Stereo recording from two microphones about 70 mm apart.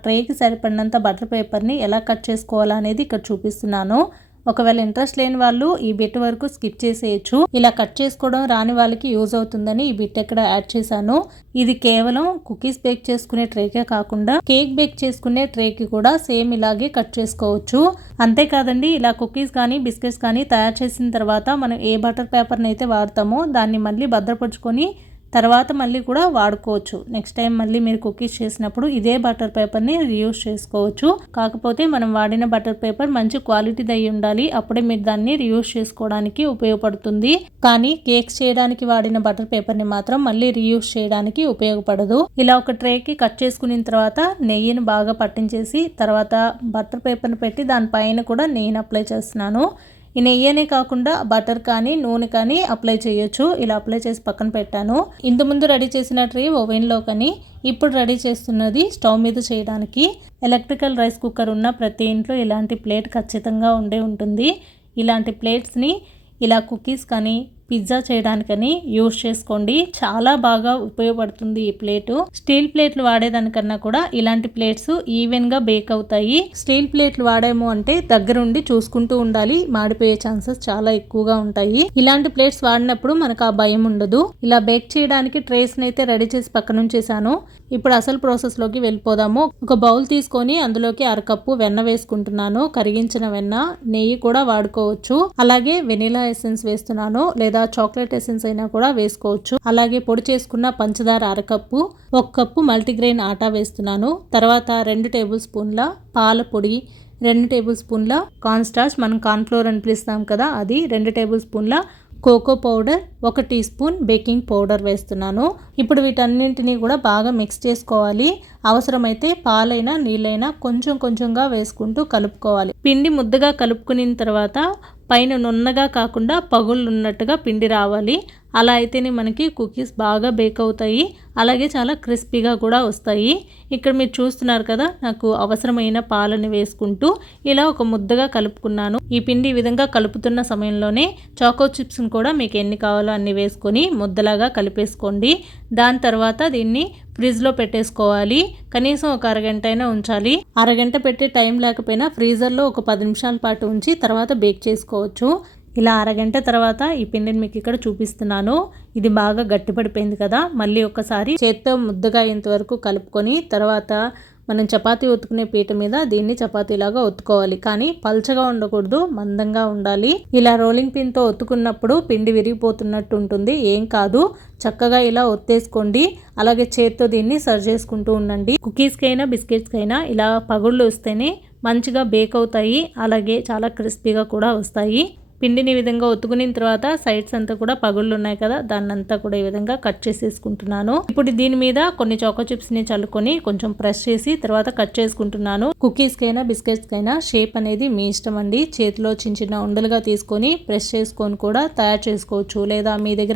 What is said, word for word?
ట్రేకి సరిపడినంత బటర్ పేపర్ని ఎలా కట్ చేసుకోవాలనేది ఇక్కడ చూపిస్తున్నాను. ఒకవేళ ఇంట్రెస్ట్ లేని వాళ్ళు ఈ బిట్ వరకు స్కిప్ చేసేయచ్చు. ఇలా కట్ చేసుకోవడం రాని వాళ్ళకి యూజ్ అవుతుందని ఈ బిట్ ఇక్కడ యాడ్ చేశాను. ఇది కేవలం కుకీస్ బేక్ చేసుకునే ట్రేకే కాకుండా కేక్ బేక్ చేసుకునే ట్రేకి కూడా సేమ్ ఇలాగే కట్ చేసుకోవచ్చు. అంతేకాదండి, ఇలా కుకీస్ కానీ బిస్కెట్స్ కానీ తయారు చేసిన తర్వాత మనం ఏ బటర్ పేపర్ని అయితే వాడతామో దాన్ని మళ్ళీ భద్రపరుచుకొని తర్వాత మళ్ళీ కూడా వాడుకోవచ్చు. నెక్స్ట్ టైం మళ్ళీ మీరు కుకీస్ చేసినప్పుడు ఇదే బటర్ పేపర్ని రీయూజ్ చేసుకోవచ్చు. కాకపోతే మనం వాడిన బటర్ పేపర్ మంచి క్వాలిటీది అయి ఉండాలి, అప్పుడే మీరు దాన్ని రీయూజ్ చేసుకోవడానికి ఉపయోగపడుతుంది. కానీ కేక్స్ చేయడానికి వాడిన బటర్ పేపర్ని మాత్రం మళ్ళీ రీయూజ్ చేయడానికి ఉపయోగపడదు. ఇలా ఒక ట్రేకి కట్ చేసుకున్న తర్వాత నెయ్యిని బాగా పట్టించేసి తర్వాత బటర్ పేపర్ని పెట్టి దానిపైన కూడా నెయ్యిని అప్లై చేస్తున్నాను. ఈ నెయ్యనే కాకుండా బటర్ కానీ నూనె కానీ అప్లై చేయొచ్చు. ఇలా అప్లై చేసి పక్కన పెట్టాను. ఇంత ముందు రెడీ చేసిన ట్రే ఓవెన్లో కానీ ఇప్పుడు రెడీ చేస్తున్నది స్టవ్ మీద చేయడానికి. ఎలక్ట్రికల్ రైస్ కుక్కర్ ఉన్న ప్రతి ఇంట్లో ఇలాంటి ప్లేట్ ఖచ్చితంగా ఉండే ఉంటుంది. ఇలాంటి ప్లేట్స్ని ఇలా కుకీస్ కానీ పిజ్జా చేయడానికని యూజ్ చేసుకోండి. చాలా బాగా ఉపయోగపడుతుంది ఈ ప్లేటు. స్టీల్ ప్లేట్లు వాడేదానికన్నా కూడా ఇలాంటి ప్లేట్స్ ఈవెన్గా బేక్ అవుతాయి. స్టీల్ ప్లేట్లు వాడాము అంటే దగ్గరుండి చూసుకుంటూ ఉండాలి, మాడిపోయే ఛాన్సెస్ చాలా ఎక్కువగా ఉంటాయి. ఇలాంటి ప్లేట్స్ వాడినప్పుడు మనకు ఆ భయం ఉండదు. ఇలా బేక్ చేయడానికి ట్రేస్ని అయితే రెడీ చేసి పక్కన ఉంచేసాను. ఇప్పుడు అసలు ప్రాసెస్లోకి వెళ్ళిపోదాము. ఒక బౌల్ తీసుకొని అందులోకి అరకప్పు వెన్న వేసుకుంటున్నాను. కరిగించిన వెన్న, నెయ్యి కూడా వాడుకోవచ్చు. అలాగే వెనిలా ఎసెన్స్ వేస్తున్నాను, లేదా చాక్లెట్ ఎసెన్స్ అయినా కూడా వేసుకోవచ్చు. అలాగే పొడి చేసుకున్న పంచదార అరకప్పు, ఒక కప్పు మల్టీగ్రెయిన్ ఆటా వేస్తున్నాను. తర్వాత రెండు టేబుల్ స్పూన్ల పాల పొడి, రెండు టేబుల్ స్పూన్ల కార్న్ స్టార్చ్, మనం కార్న్ ఫ్లోర్ అని పిలుస్తాం కదా అది, రెండు టేబుల్ స్పూన్ల కోకో పౌడర్, ఒక టీ స్పూన్ బేకింగ్ పౌడర్ వేస్తున్నాను. ఇప్పుడు వీటన్నింటినీ కూడా బాగా మిక్స్ చేసుకోవాలి. అవసరమైతే పాలైనా నీళ్ళైనా కొంచెం కొంచెంగా వేసుకుంటూ కలుపుకోవాలి. పిండి ముద్దగా కలుపుకున్న తర్వాత పైన నున్నగా కాకుండా పగుళ్ళు ఉన్నట్టుగా పిండి రావాలి. అలా అయితేనే మనకి కుకీస్ బాగా బేక్ అవుతాయి, అలాగే చాలా క్రిస్పీగా కూడా వస్తాయి. ఇక్కడ మీరు చూస్తున్నారు కదా, నాకు అవసరమైన పాలని వేసుకుంటూ ఇలా ఒక ముద్దగా కలుపుకున్నాను. ఈ పిండి ఈ విధంగా కలుపుతున్న సమయంలోనే చాకో చిప్స్ని కూడా మీకు ఎన్ని కావాలో అన్ని వేసుకొని ముద్దలాగా కలిపేసుకోండి. దాని తర్వాత దీన్ని ఫ్రిడ్జ్లో పెట్టేసుకోవాలి. కనీసం ఒక అరగంట అయినా ఉంచాలి. అరగంట పెట్టే టైం లేకపోయినా ఫ్రీజర్లో ఒక పది నిమిషాల పాటు ఉంచి తర్వాత బేక్ చేసుకోవచ్చు. ఇలా అరగంట తర్వాత ఈ పిండిని మీకు ఇక్కడ చూపిస్తున్నాను. ఇది బాగా గట్టిపడిపోయింది కదా, మళ్ళీ ఒకసారి చేత్తో ముద్దగా అయ్యేంత వరకు కలుపుకొని తర్వాత మనం చపాతీ ఒత్తుకునే పీట మీద దీన్ని చపాతీలాగా ఒత్తుకోవాలి. కానీ పల్చగా ఉండకూడదు, మందంగా ఉండాలి. ఇలా రోలింగ్ పిన్తో ఒత్తుకున్నప్పుడు పిండి విరిగిపోతున్నట్టు ఉంటుంది, ఏం కాదు. చక్కగా ఇలా ఒత్తేసుకోండి. అలాగే చేత్తో దీన్ని సర్వ్ చేసుకుంటూ ఉండండి. కుకీస్కైనా బిస్కెట్స్కైనా ఇలా పగుళ్ళు వస్తేనే మంచిగా బేక్ అవుతాయి, అలాగే చాలా క్రిస్పీగా కూడా వస్తాయి. పిండిని ఈ విధంగా ఒత్తుకున్న తర్వాత సైడ్స్ అంతా కూడా పగుళ్ళు ఉన్నాయి కదా, దాన్ని అంతా కూడా ఈ విధంగా కట్ చేసేసుకుంటున్నాను. ఇప్పుడు దీని మీద కొన్ని చాకో చిప్స్ ని చల్లుకొని కొంచెం ప్రెస్ చేసి తర్వాత కట్ చేసుకుంటున్నాను. కుకీస్ కైనా బిస్కెట్స్ కైనా షేప్ అనేది మీ ఇష్టం అండి. చేతిలో చిన్న చిన్న ఉండలుగా తీసుకొని ప్రెస్ చేసుకొని కూడా తయారు చేసుకోవచ్చు, లేదా మీ దగ్గర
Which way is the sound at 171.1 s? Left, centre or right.
Right.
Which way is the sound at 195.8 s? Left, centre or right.
Right.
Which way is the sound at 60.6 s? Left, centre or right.
Right.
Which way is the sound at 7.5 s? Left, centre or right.
Right.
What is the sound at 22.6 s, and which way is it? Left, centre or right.
Speech, right.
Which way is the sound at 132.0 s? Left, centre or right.
Centre.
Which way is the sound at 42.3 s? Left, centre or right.
Right.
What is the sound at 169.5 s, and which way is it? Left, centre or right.
A woman's voice, right.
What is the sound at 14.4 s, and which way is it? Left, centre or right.
A woman's voice, right.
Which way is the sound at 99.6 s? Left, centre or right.
Right.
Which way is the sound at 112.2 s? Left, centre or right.
Right.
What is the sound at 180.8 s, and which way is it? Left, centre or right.
A woman's voice, right.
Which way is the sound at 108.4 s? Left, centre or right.
Right.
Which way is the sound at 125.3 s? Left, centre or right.
Centre.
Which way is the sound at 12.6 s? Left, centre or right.
Right.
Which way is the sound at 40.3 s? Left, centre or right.
Right.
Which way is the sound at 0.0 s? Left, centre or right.
Right.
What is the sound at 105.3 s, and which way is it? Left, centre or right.
A woman's voice, right.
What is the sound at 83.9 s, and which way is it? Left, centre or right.
Speech, right.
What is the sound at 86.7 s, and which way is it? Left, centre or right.
A woman's voice, right.